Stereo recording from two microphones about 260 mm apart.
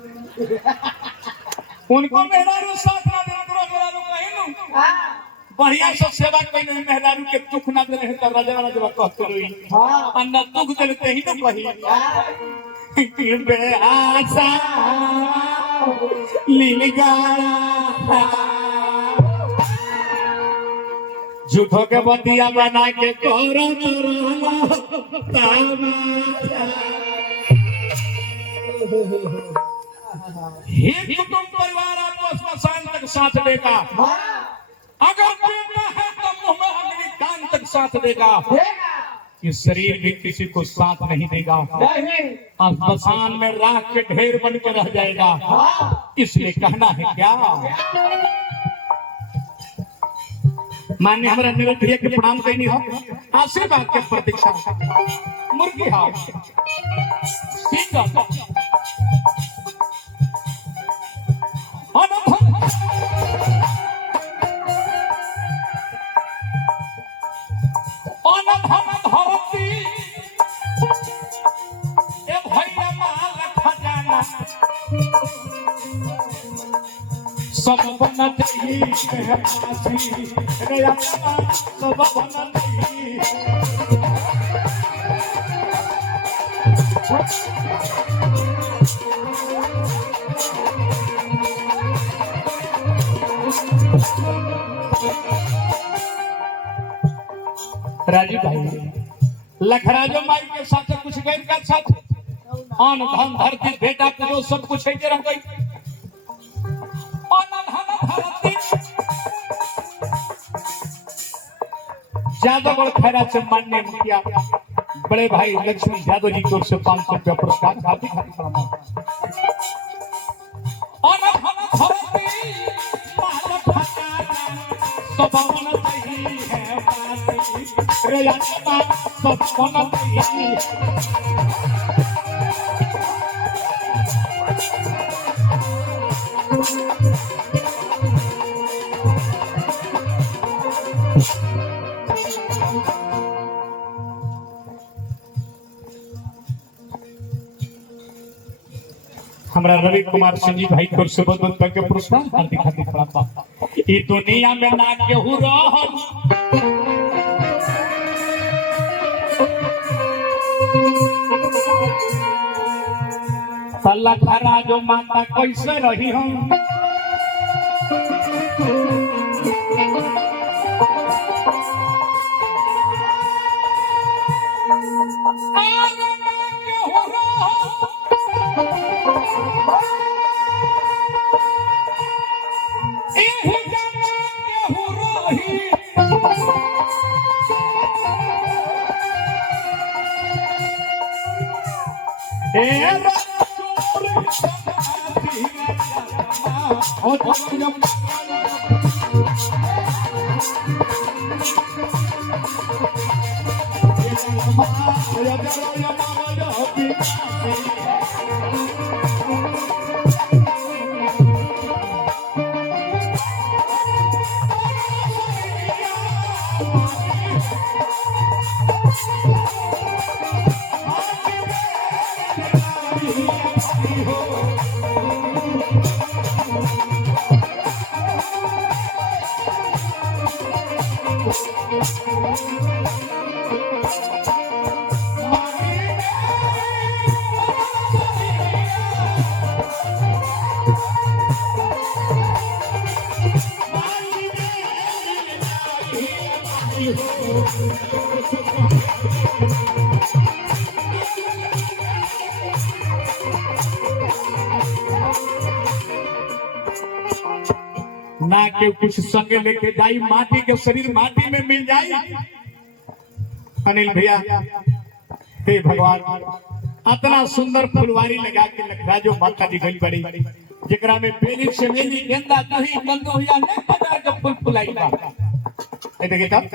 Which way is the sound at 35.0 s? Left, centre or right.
Left.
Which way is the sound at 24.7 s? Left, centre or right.
Right.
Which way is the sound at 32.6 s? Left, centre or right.
Left.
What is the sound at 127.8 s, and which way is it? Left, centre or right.
Music, centre.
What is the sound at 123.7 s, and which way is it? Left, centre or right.
Music, centre.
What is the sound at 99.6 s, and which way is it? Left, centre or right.
Speech, centre.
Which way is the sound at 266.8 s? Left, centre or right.
Left.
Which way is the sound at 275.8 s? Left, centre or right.
Centre.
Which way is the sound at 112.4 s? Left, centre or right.
Centre.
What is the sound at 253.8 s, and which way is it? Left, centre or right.
Music, left.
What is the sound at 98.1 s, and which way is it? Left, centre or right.
Speech, centre.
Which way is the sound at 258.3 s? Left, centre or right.
Left.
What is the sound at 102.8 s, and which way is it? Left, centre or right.
Speech, centre.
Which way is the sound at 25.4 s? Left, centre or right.
Centre.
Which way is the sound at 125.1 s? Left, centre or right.
Centre.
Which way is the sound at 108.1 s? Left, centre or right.
Centre.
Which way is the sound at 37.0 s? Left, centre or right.
Left.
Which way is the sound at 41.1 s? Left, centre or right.
Left.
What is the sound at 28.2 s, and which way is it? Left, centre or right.
Music, right.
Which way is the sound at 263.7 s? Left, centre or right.
Left.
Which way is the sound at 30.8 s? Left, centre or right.
Left.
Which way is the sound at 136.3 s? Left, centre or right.
Centre.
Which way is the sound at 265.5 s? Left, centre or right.
Left.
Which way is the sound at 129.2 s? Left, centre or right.
Centre.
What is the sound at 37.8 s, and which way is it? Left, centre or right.
A man's voice, left.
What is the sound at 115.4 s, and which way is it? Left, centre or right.
Speech, centre.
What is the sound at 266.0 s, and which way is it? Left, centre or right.
Music, left.